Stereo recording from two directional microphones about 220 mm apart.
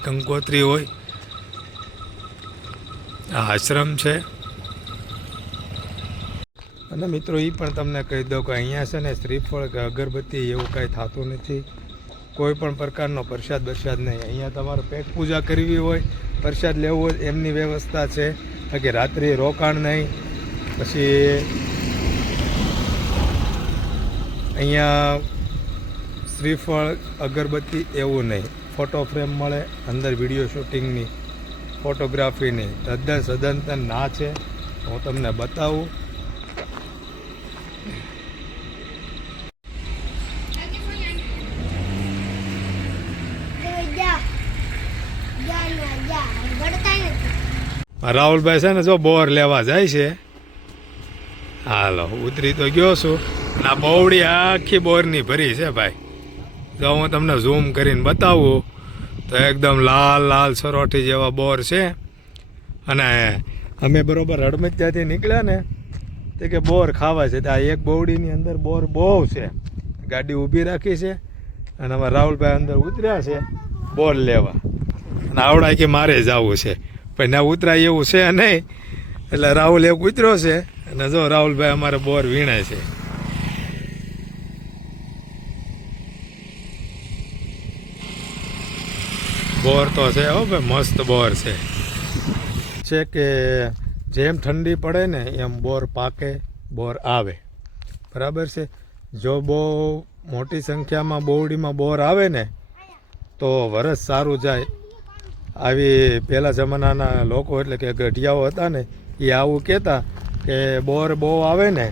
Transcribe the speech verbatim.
કંકોત્રી હોય. આ આશ્રમ છે. અને મિત્રો એ પણ તમને કહી દઉં કે અહીંયા છે ને શ્રીફળ કે અગરબત્તી એવું કાંઈ થતું નથી. કોઈ પણ પ્રકારનો પ્રસાદ બરસાદ નહીં. અહીંયા તમારે પેટ પૂજા કરવી હોય, પ્રસાદ લેવો હોય એમની વ્યવસ્થા છે. બાકી રાત્રે રોકાણ નહીં. પછી અહીંયા શ્રીફળ અગરબત્તી એવું નહીં. ફોટો ફ્રેમ મળે, અંદર વિડીયો શૂટિંગની, ફોટોગ્રાફીની તદ્દન સદંતર ના છે. હું તમને બતાવું. રાહુલભાઈ છે ને જો બોર લેવા જાય છે. હાલો ઉતરી તો ગયો છું. અને આ બોવડી આખી બોરની ભરી છે ભાઈ. જો હું તમને ઝૂમ કરીને બતાવું તો એકદમ લાલ લાલ સરોઠી જેવા બોર છે. અને અમે બરોબર હડમતિયાથી નીકળ્યા ને તે કે બોર ખાવા છે. આ એક બોવડીની અંદર બોર બહુ છે. ગાડી ઊભી રાખી છે અને અમારા રાહુલભાઈ અંદર ઉતર્યા છે બોર લેવા. અને આવડા કે મારે જવું છે પણ ના ઉતરાય એવું છે નહીં. એટલે રાહુલ એક ઉતર્યો છે અને જો રાહુલભાઈ અમારે બોર વીણાય છે. બોર તો છે હો ભાઈ, મસ્ત બોર છે. છે કે જેમ ઠંડી પડે ને એમ બોર પાકે, બોર આવે. બરાબર છે. જો બહુ મોટી સંખ્યામાં બોવડીમાં બોર આવે ને તો વરસ સારું જાય. આવી પહેલાં જમાનાના લોકો એટલે કે ગઢિયાઓ હતા ને એ આવું કહેતા કે બોર બહુ આવે ને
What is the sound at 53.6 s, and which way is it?
Speech, centre (ahead or behind).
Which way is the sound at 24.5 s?
5° left (ahead or behind).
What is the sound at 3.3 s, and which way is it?
Speech, centre (ahead or behind).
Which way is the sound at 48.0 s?
Centre (ahead or behind).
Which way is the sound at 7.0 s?
5° left (ahead or behind).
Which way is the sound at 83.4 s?
30° right (ahead or behind).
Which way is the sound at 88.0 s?
40° left (ahead or behind).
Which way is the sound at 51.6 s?
Centre (ahead or behind).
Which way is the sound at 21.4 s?
40° left (ahead or behind).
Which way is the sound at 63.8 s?
50° left (ahead or behind).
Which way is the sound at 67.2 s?
Centre (ahead or behind).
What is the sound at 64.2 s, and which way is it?
Speech, 25° left (ahead or behind).